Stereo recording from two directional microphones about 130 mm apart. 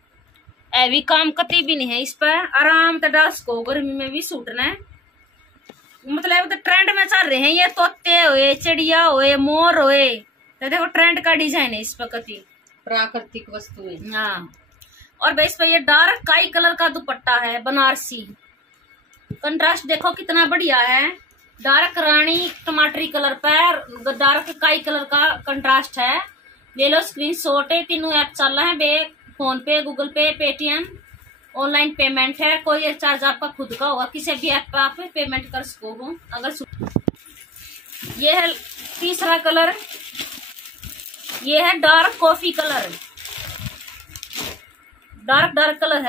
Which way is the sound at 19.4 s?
20° right (ahead or behind).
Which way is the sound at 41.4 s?
5° right (ahead or behind).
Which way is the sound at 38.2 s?
20° right (ahead or behind).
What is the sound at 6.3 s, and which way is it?
A woman's voice, 15° right (ahead or behind).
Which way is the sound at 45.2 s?
15° right (ahead or behind).